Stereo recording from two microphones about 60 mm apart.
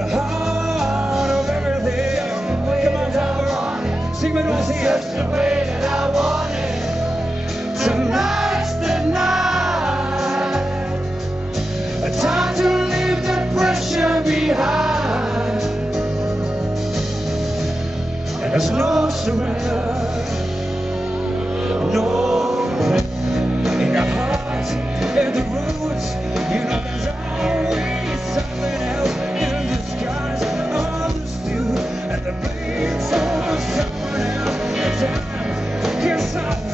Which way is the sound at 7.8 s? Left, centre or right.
Centre.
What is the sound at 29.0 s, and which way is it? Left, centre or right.
Music, centre.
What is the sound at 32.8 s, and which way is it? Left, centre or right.
Music, centre.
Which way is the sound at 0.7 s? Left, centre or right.
Centre.